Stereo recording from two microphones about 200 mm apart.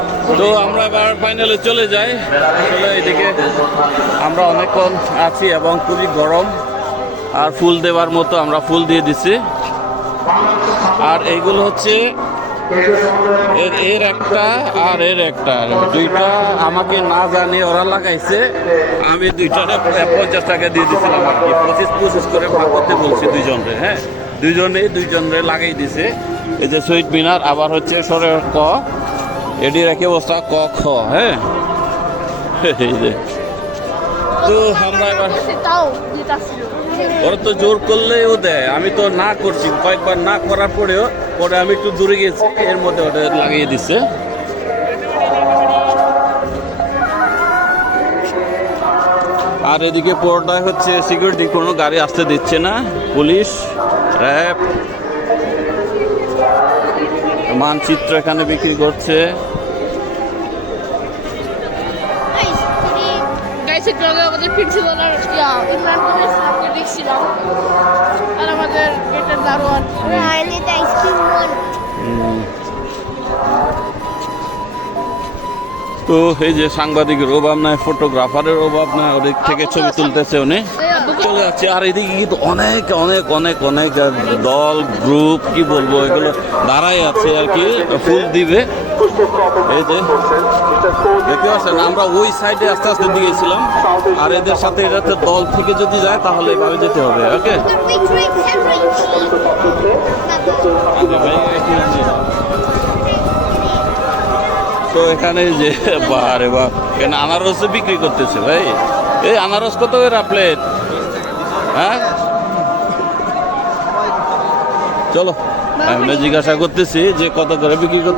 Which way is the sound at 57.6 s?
15° right (ahead or behind).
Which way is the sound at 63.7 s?
50° right (ahead or behind).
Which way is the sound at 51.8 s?
Centre (ahead or behind).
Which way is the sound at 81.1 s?
50° right (ahead or behind).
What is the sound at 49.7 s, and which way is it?
A man's voice, 25° left (ahead or behind).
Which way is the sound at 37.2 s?
25° right (ahead or behind).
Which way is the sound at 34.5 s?
45° right (ahead or behind).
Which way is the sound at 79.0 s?
50° left (ahead or behind).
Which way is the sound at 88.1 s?
Centre (ahead or behind).